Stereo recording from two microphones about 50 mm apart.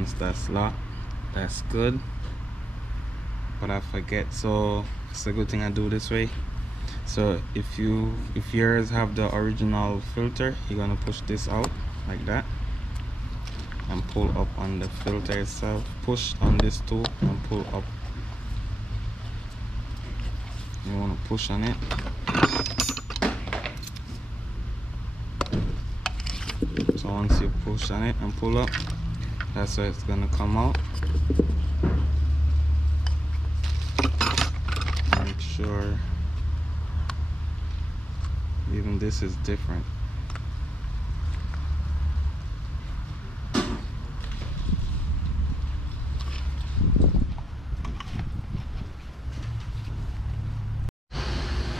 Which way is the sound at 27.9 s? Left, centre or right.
Centre.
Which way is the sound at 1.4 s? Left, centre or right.
Left.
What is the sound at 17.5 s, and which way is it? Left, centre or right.
Speech, left.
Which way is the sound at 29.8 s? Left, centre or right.
Centre.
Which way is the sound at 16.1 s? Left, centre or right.
Left.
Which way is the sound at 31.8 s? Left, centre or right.
Left.